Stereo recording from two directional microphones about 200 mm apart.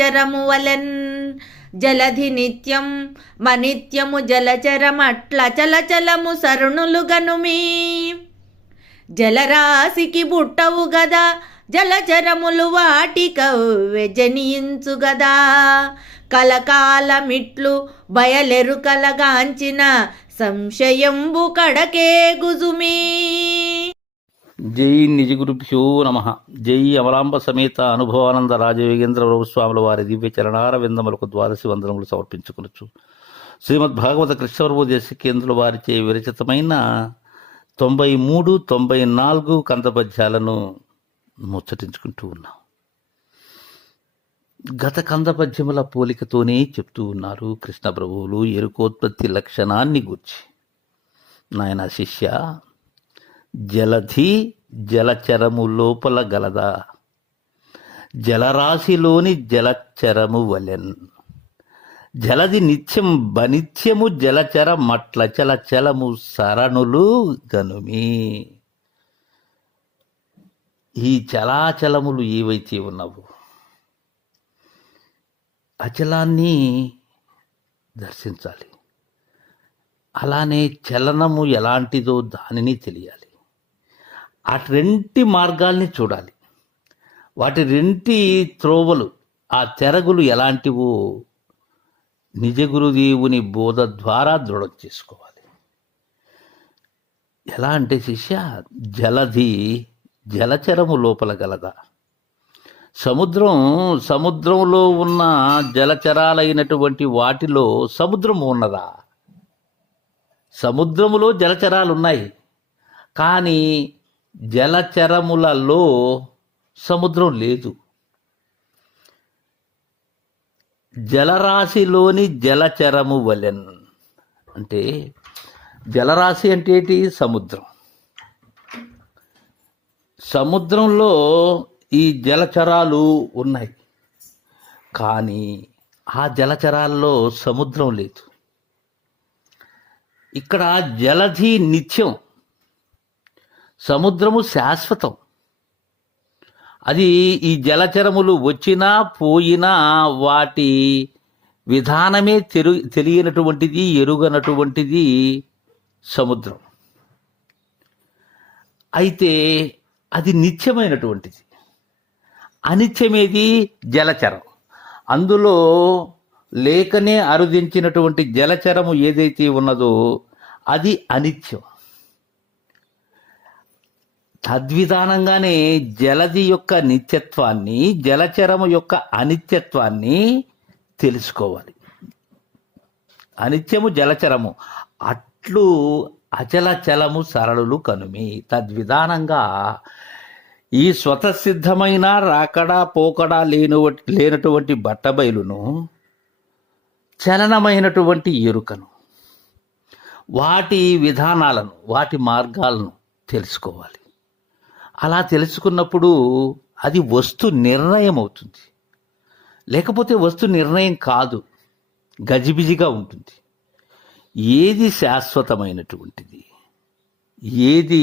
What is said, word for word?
జలచరమువలెన్ జలధి నిత్యం మనిత్యము జలచరమట్ల చలచలము సరుణులు గనుమి. జలరాశికి బుట్టవు గదా జలచరములు వాటికవ్వె జనియించు గదా. కలకాలమిట్లు బయలెరుకలగాంచిన సంశయంబు కడకే గుజుమి. జై నిజగురుభ్యో నమః. జై అమలాంబ సమేత అనుభవానంద రాజయోగేంద్ర ప్రభుస్వాముల వారి దివ్య చరణార విందములకు ద్వాదశి వందనములు సమర్పించుకొనొచ్చు. శ్రీమద్ భాగవత కృష్ణప్రభుదేశ కేంద్రుల వారిచే విరచితమైన తొంభై మూడు తొంభై నాలుగు కందపద్యాలను ముచ్చటించుకుంటూ ఉన్నాం. గత కందపద్యముల పోలికతోనే చెప్తూ ఉన్నారు కృష్ణ ప్రభువులు ఎరుకోత్పత్తి లక్షణాన్ని గూర్చి. నాయన శిష్య, జలధి జలచరము లోపల గలదా, జలరాశిలోని జలచరము వలెన్. జలది నిత్యం బనిత్యము జలచర మట్ల చలచలము సరణులు గనుమి. ఈ చలాచలములు ఏవైతే ఉన్నావో అచలాన్ని దర్శించాలి. అలానే చలనము ఎలాంటిదో దానిని తెలియాలి. ఆ రెంటి మార్గాల్ని చూడాలి. వాటి రెంటి త్రోవలు, ఆ తెరగులు ఎలాంటివో నిజ గురుదేవుని బోధ ద్వారా దృఢం చేసుకోవాలి. ఎలా అంటే శిష్య, జలధి జలచరము లోపల గలదా. సముద్రం సముద్రంలో ఉన్న జలచరాలైనటువంటి వాటిలో సముద్రము ఉన్నదా? సముద్రములో జలచరాలు ఉన్నాయి, కానీ జలచరములలో సముద్రం లేదు. జలరాశిలోని జలచరము వలెన్ అంటే, జలరాశి అంటే ఏంటి? సముద్రం. సముద్రంలో ఈ జలచరాలు ఉన్నాయి, కానీ ఆ జలచరాల్లో సముద్రం లేదు. ఇక్కడ జలధి నిత్యం, సముద్రము శాశ్వతం. అది ఈ జలచరములు వచ్చినా పోయినా వాటి విధానమే తెరు తెలియనటువంటిది, ఎరుగనటువంటిది సముద్రం. అయితే అది నిత్యమైనటువంటిది. అనిత్యమేది జలచరం. అందులో లేకనే అరుదించినటువంటి జలచరము ఏదైతే ఉన్నదో అది అనిత్యం. తద్విధానంగానే జలది యొక్క నిత్యత్వాన్ని, జలచరము యొక్క అనిత్యత్వాన్ని తెలుసుకోవాలి. అనిత్యము జలచరము, అట్లు అచలచలము సరళులు కనుమి. తద్విధానంగా ఈ స్వతసిద్ధమైన రాకడా పోకడా లేను లేనటువంటి బట్టబయలును, చలనమైనటువంటి ఎరుకను, వాటి విధానాలను, వాటి మార్గాలను తెలుసుకోవాలి. అలా తెలుసుకున్నప్పుడు అది వస్తు నిర్ణయం అవుతుంది. లేకపోతే వస్తు నిర్ణయం కాదు, గజిబిజిగా ఉంటుంది. ఏది శాశ్వతమైనటువంటిది, ఏది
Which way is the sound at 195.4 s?
15° left (ahead or behind).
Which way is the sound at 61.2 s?
30° left (ahead or behind).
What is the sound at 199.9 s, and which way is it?
Speech, 40° left (ahead or behind).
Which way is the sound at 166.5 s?
20° left (ahead or behind).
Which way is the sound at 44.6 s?
40° left (ahead or behind).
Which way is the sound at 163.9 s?
15° left (ahead or behind).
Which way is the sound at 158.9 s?
35° left (ahead or behind).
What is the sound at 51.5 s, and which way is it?
Speech, 35° left (ahead or behind).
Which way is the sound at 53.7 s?
35° left (ahead or behind).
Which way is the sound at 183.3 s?
40° left (ahead or behind).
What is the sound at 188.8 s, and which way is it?
Speech, 20° left (ahead or behind).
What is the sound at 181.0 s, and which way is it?
Speech, 40° left (ahead or behind).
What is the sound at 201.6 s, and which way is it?
Speech, 15° left (ahead or behind).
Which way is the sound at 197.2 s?
15° left (ahead or behind).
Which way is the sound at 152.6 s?
25° left (ahead or behind).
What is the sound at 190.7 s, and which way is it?
Speech, 25° left (ahead or behind).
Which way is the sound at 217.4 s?
25° left (ahead or behind).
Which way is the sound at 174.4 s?
40° left (ahead or behind).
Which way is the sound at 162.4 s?
30° left (ahead or behind).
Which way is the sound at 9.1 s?
Centre (ahead or behind).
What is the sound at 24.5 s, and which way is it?
Speech, 15° left (ahead or behind).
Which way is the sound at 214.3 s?
35° left (ahead or behind).